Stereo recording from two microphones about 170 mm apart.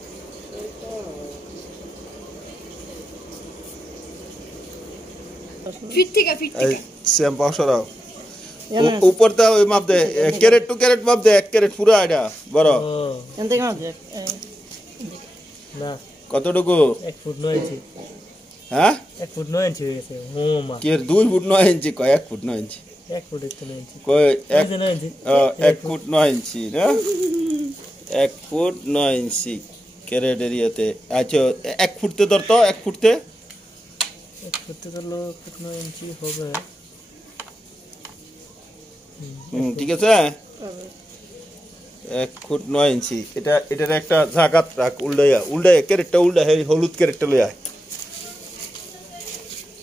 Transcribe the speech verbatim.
fit থেকে fit থেকে same পাও সরাও উপরটা ওই মাপ দে ক্যারেট টু ক্যারেট মাপ দে এক ক্যারেট পুরো আইডা বড় এন থেকে মাপ দে না কতটুকু এক ফুট নয় ইঞ্চি হ্যাঁ এক ফুট নয় ইঞ্চি হয়ে গেছে ও মা কি দুই ফুট নয় ইঞ্চি কয় এক ফুট নয় ইঞ্চি এক ফুট নয় ইঞ্চি কয় এক নয় ইঞ্চি এক ফুট নয় ইঞ্চি না এক ফুট নয় ইঞ্চি ক্যারেট এরিয়াতে আচ্ছা এক ফুটতে ধরতো এক ফুটতে এক ফুটতে ধরলো ফুট নয় ইঞ্চি হবে হুম ঠিক আছে এক ফুট নয় ইঞ্চি এটা এটার একটা জায়গা রাখ উল্টাইয়া উল্টাইয়া ক্যারেটটা উল্টা হলুদ ক্যারেটটা লইয়া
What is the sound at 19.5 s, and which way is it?
Speech, 20° left (ahead or behind).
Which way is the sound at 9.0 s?
5° left (ahead or behind).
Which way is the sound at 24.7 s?
30° left (ahead or behind).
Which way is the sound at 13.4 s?
20° right (ahead or behind).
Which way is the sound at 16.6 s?
10° left (ahead or behind).